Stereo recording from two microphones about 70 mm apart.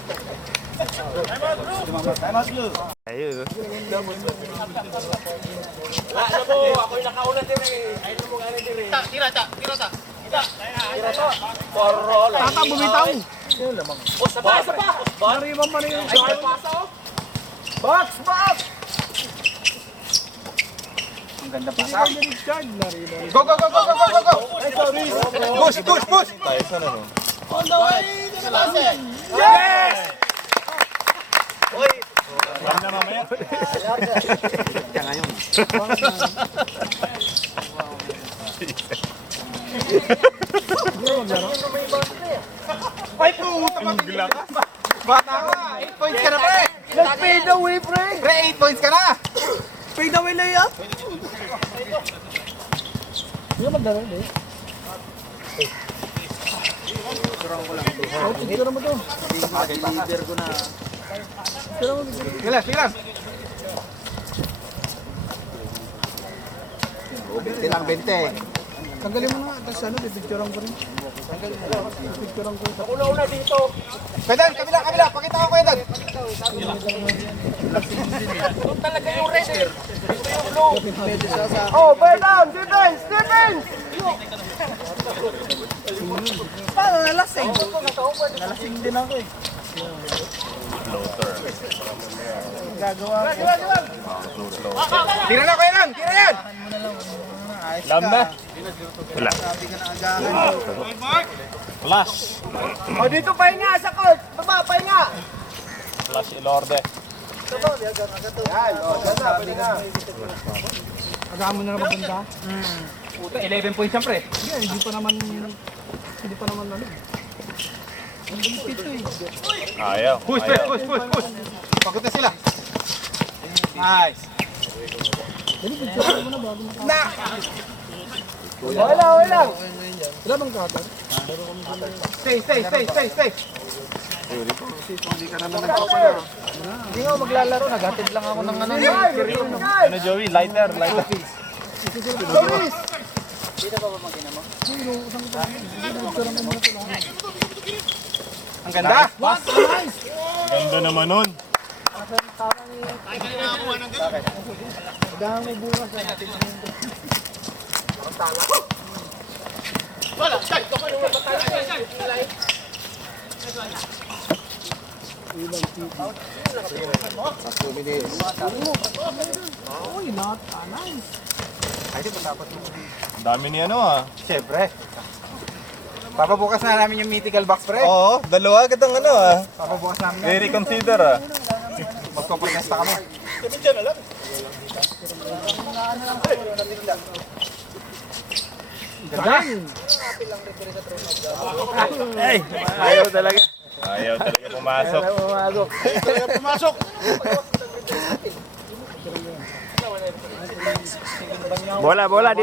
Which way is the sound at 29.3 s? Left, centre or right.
Right.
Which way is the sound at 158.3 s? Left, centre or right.
Left.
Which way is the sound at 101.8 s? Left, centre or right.
Left.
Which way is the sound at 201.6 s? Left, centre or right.
Right.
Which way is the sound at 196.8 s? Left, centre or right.
Right.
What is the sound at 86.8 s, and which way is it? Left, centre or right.
Speech, left.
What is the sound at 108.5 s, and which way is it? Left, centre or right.
Speech, right.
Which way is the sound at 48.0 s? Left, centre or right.
Right.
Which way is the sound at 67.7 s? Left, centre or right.
Left.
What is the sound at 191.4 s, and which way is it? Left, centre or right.
Speech, centre.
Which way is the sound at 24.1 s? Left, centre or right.
Right.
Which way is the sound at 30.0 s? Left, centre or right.
Right.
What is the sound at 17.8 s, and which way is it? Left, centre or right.
Speech, right.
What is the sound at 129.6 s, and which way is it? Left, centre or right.
Vehicle, left.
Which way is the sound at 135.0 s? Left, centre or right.
Centre.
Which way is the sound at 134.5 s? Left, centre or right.
Centre.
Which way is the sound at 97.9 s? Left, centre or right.
Left.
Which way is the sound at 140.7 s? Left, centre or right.
Left.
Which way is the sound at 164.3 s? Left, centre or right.
Left.